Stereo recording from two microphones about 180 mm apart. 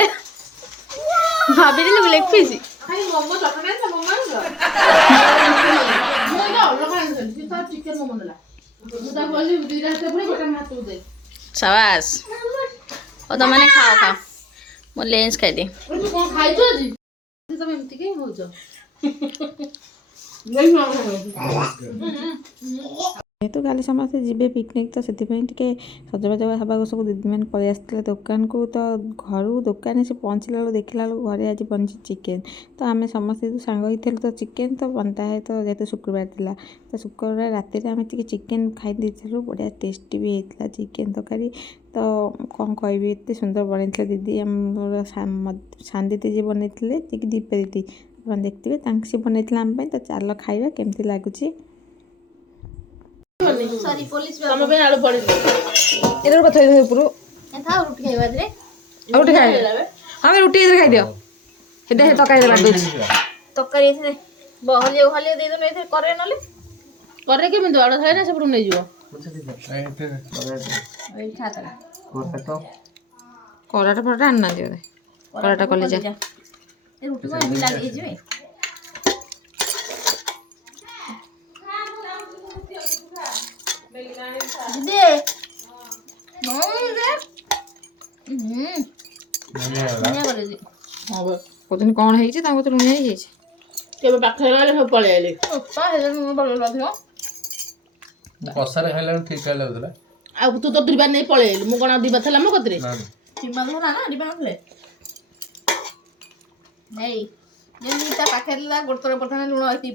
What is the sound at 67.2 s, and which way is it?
Speech, 55° right (ahead or behind).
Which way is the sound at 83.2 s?
55° right (ahead or behind).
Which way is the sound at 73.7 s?
50° left (ahead or behind).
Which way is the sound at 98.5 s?
30° right (ahead or behind).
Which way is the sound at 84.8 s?
10° left (ahead or behind).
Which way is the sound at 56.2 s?
50° left (ahead or behind).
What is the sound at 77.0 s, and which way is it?
Speech, 25° left (ahead or behind).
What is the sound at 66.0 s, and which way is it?
Speech, 25° left (ahead or behind).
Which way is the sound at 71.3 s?
20° left (ahead or behind).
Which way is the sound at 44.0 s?
20° left (ahead or behind).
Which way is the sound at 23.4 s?
30° left (ahead or behind).